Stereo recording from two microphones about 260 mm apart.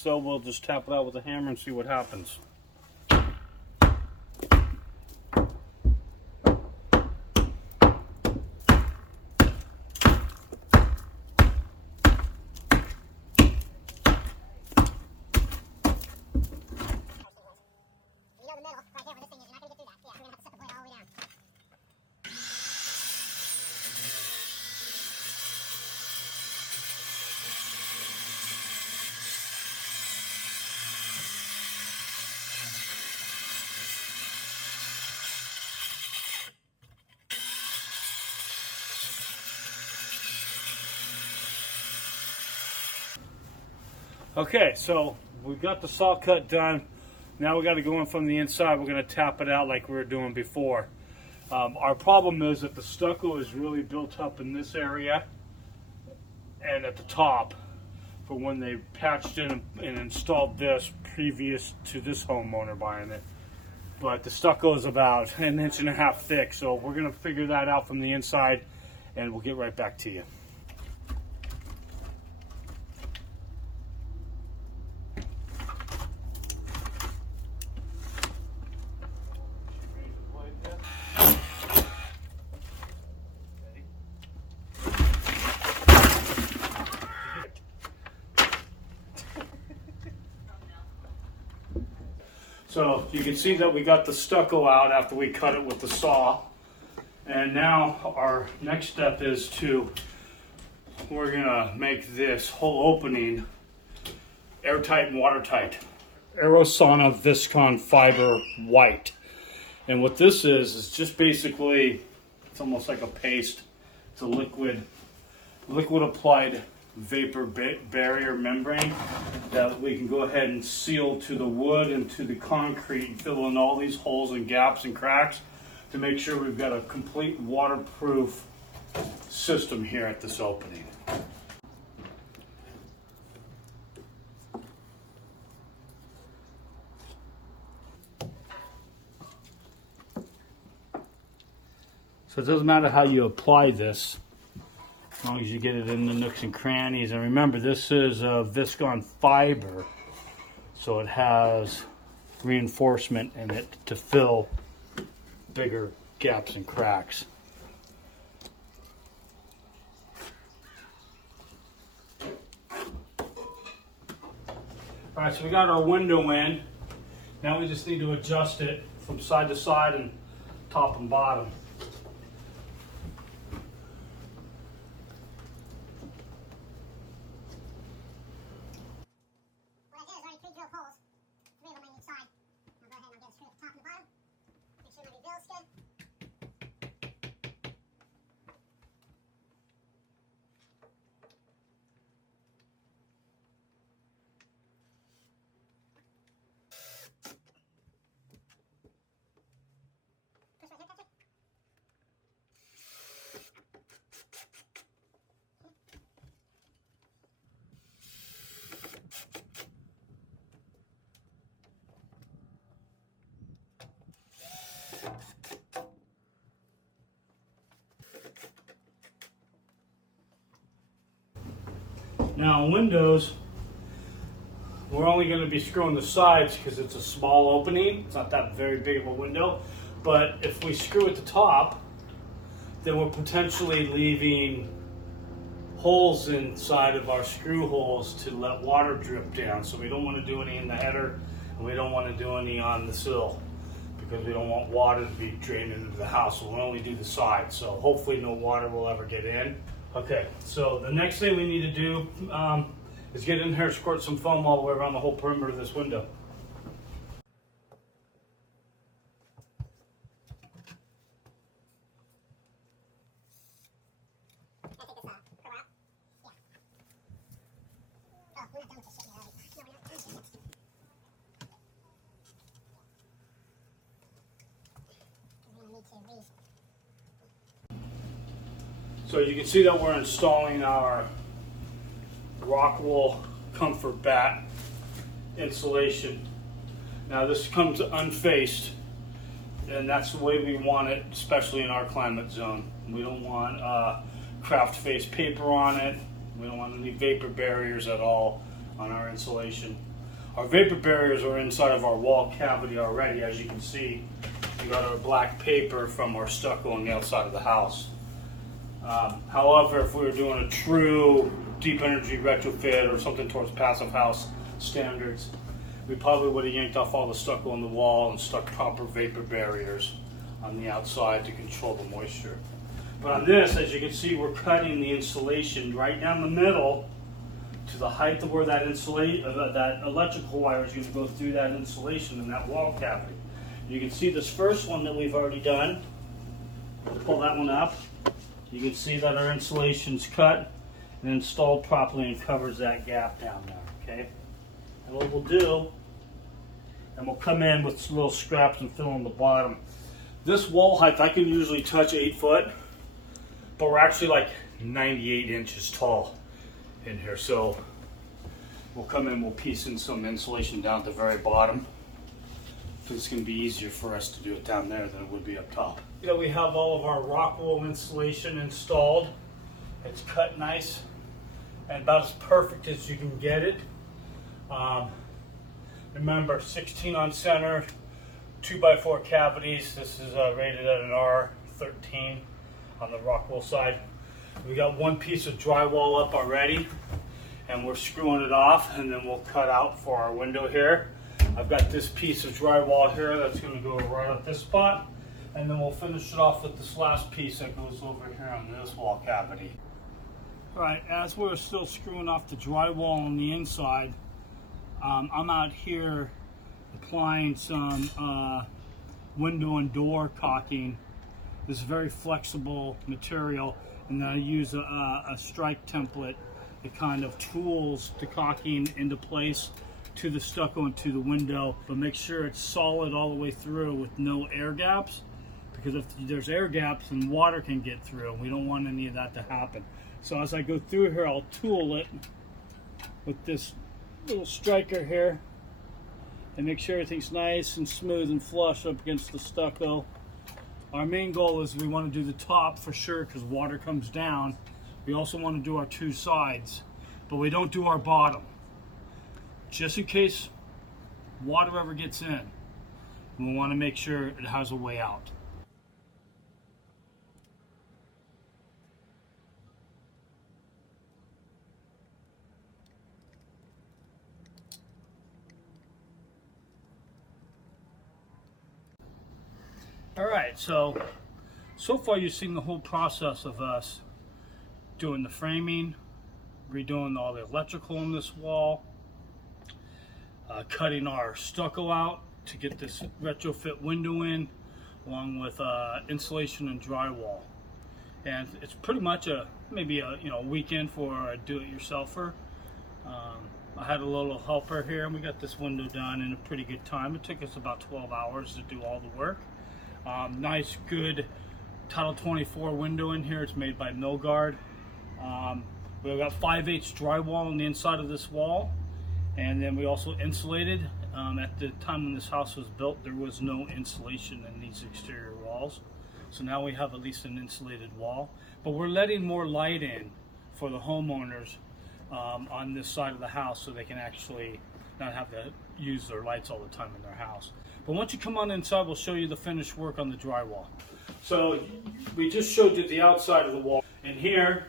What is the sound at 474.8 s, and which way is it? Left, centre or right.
Speech, centre.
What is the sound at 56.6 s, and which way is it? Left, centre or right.
Speech, centre.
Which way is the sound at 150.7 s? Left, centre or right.
Centre.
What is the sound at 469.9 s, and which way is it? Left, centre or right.
Speech, centre.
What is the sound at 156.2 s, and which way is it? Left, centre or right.
Speech, centre.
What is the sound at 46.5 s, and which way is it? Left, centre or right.
Speech, centre.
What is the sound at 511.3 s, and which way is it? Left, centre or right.
Speech, centre.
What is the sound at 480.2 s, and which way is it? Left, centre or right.
Speech, centre.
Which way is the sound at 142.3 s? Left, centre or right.
Centre.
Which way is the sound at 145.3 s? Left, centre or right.
Centre.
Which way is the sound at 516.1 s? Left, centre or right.
Centre.